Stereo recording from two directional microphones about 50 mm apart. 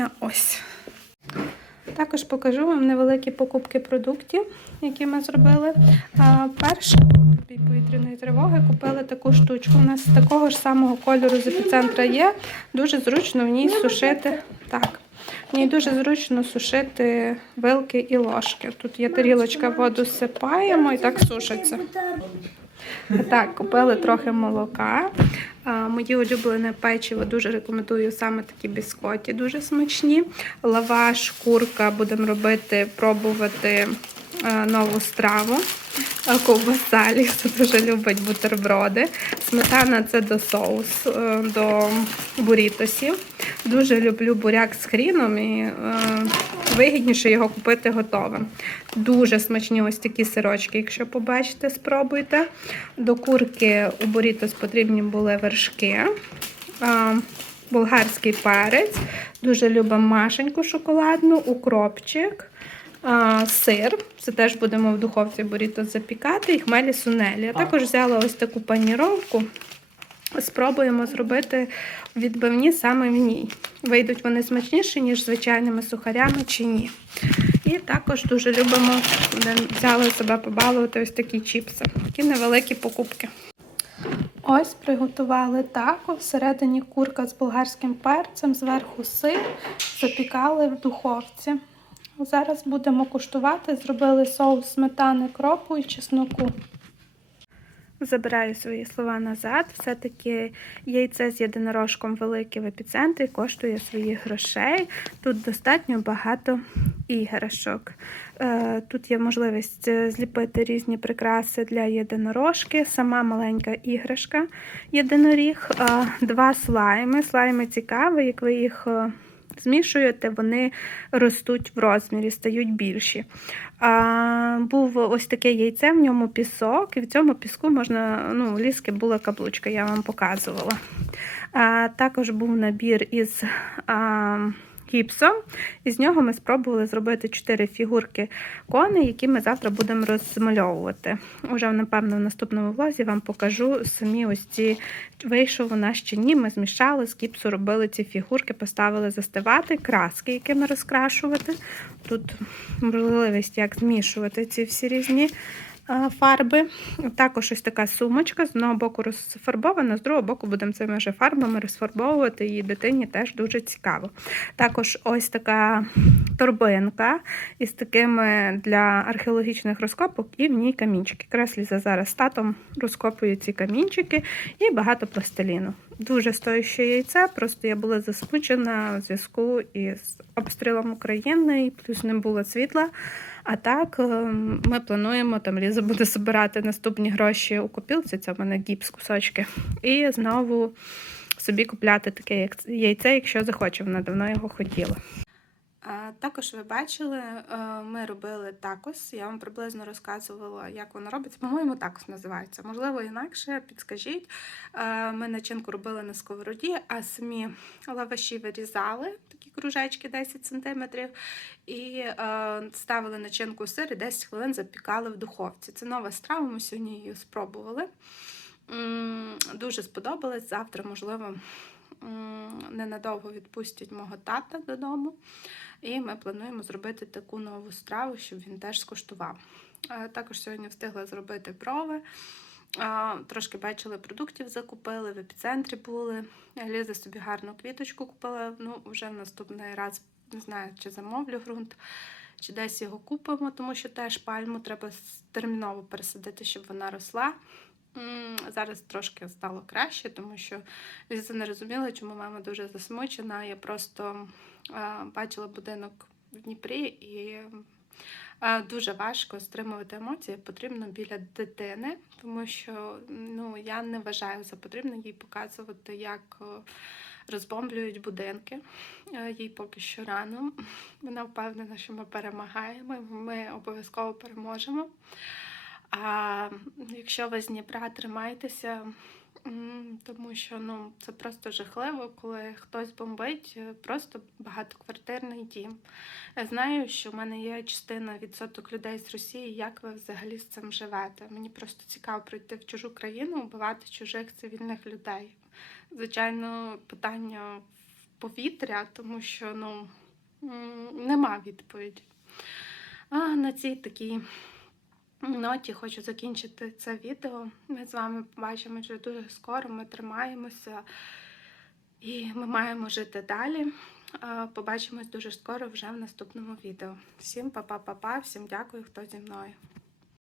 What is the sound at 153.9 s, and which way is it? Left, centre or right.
Speech, left.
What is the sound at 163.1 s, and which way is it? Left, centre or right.
A woman's voice, left.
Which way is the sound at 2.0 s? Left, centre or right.
Centre.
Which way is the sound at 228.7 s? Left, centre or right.
Left.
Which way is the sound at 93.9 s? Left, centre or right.
Centre.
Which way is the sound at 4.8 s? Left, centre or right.
Left.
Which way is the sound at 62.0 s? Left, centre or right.
Left.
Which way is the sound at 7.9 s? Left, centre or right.
Centre.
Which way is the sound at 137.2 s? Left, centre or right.
Left.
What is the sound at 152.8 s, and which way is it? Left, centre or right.
Speech, left.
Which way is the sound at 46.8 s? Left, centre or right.
Centre.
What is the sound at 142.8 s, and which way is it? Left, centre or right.
Speech, left.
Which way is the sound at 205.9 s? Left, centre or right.
Left.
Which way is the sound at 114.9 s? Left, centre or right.
Left.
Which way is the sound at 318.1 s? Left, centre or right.
Left.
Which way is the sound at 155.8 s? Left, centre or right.
Left.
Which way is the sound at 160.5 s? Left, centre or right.
Centre.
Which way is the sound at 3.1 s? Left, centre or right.
Left.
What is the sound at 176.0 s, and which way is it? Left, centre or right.
Speech, left.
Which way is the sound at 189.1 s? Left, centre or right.
Left.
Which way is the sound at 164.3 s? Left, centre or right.
Left.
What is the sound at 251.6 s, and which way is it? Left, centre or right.
A woman's voice, left.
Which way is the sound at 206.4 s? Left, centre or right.
Left.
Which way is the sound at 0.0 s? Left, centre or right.
Centre.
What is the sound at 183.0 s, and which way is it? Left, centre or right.
Speech, left.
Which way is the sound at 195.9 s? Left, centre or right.
Left.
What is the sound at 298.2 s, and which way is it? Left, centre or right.
Speech, left.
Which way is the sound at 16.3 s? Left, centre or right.
Centre.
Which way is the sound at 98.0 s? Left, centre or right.
Left.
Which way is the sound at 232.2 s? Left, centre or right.
Left.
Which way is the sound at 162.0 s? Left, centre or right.
Left.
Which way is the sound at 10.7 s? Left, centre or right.
Centre.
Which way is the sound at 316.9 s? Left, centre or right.
Centre.